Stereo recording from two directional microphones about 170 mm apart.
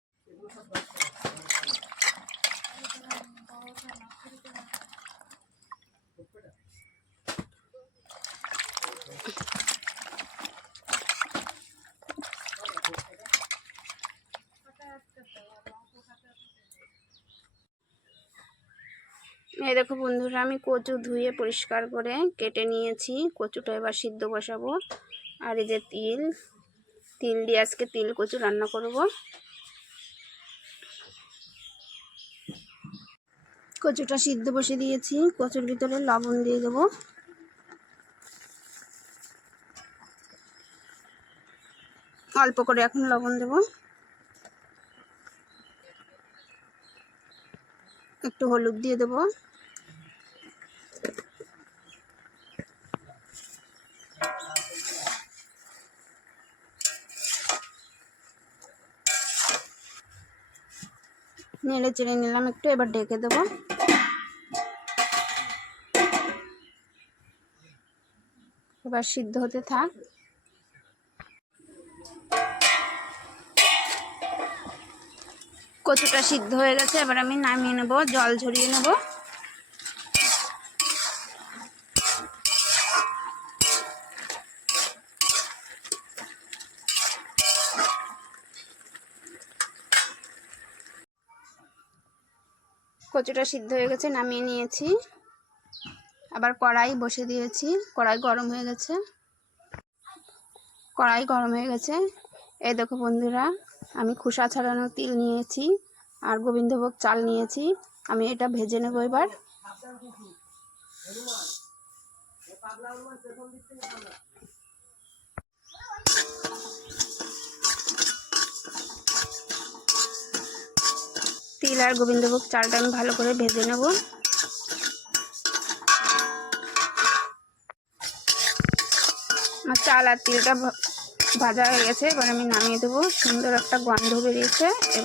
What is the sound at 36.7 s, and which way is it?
Speech, 5° right (ahead or behind).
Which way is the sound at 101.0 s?
Centre (ahead or behind).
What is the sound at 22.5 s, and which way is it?
A woman's voice, 5° right (ahead or behind).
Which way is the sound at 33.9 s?
20° right (ahead or behind).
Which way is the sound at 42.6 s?
15° right (ahead or behind).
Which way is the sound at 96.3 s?
5° right (ahead or behind).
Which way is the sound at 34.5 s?
30° right (ahead or behind).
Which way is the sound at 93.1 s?
10° right (ahead or behind).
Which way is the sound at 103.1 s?
15° right (ahead or behind).